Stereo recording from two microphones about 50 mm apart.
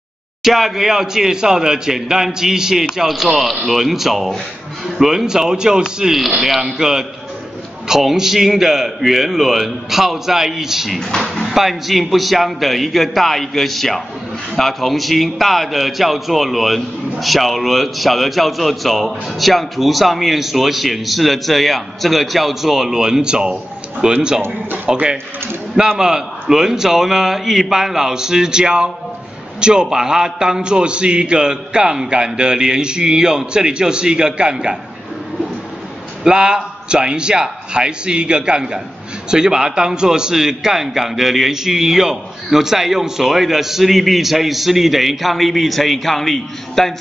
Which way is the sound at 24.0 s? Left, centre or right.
Centre.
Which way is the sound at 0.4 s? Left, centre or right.
Centre.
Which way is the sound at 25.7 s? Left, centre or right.
Centre.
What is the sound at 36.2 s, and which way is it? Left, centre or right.
A man's voice, centre.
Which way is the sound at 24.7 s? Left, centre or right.
Right.